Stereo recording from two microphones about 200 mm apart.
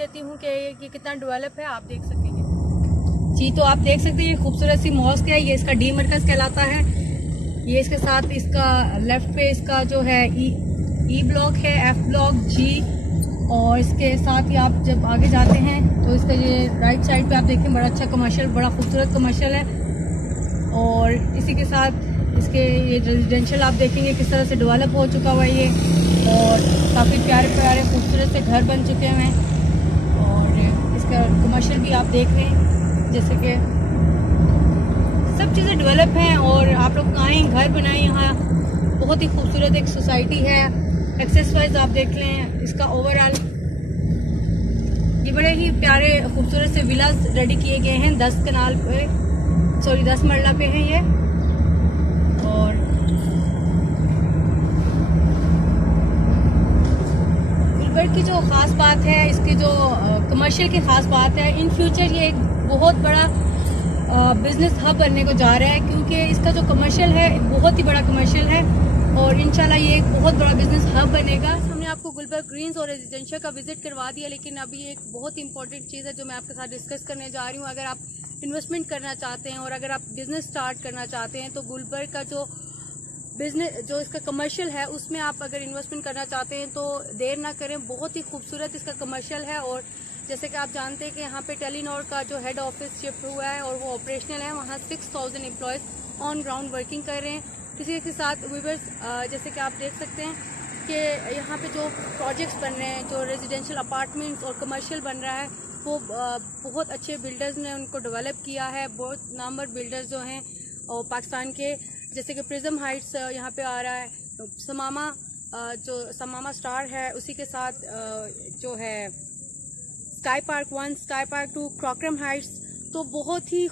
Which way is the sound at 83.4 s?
10° left (ahead or behind).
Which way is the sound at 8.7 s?
35° right (ahead or behind).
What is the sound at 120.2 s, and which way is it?
Speech, 5° left (ahead or behind).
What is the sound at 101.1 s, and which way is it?
Speech, 55° left (ahead or behind).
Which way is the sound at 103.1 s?
5° left (ahead or behind).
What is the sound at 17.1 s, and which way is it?
Speech, 40° right (ahead or behind).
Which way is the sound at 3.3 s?
35° right (ahead or behind).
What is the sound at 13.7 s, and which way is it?
Speech, 40° right (ahead or behind).